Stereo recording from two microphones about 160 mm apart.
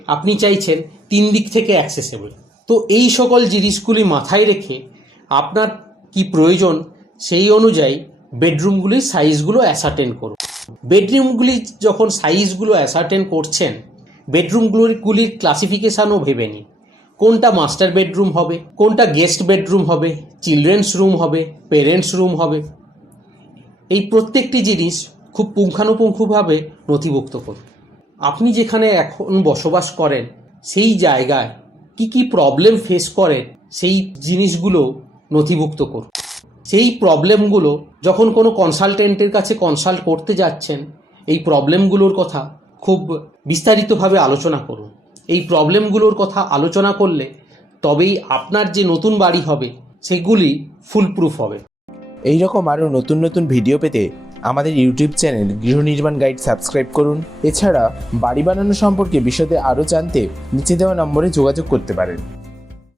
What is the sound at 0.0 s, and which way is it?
Speech, 25° right (ahead or behind).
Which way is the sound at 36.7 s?
20° right (ahead or behind).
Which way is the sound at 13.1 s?
25° right (ahead or behind).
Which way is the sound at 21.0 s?
25° right (ahead or behind).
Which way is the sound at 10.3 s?
Centre (ahead or behind).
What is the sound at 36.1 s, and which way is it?
Camera, centre (ahead or behind).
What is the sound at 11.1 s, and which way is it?
A man's voice, 20° right (ahead or behind).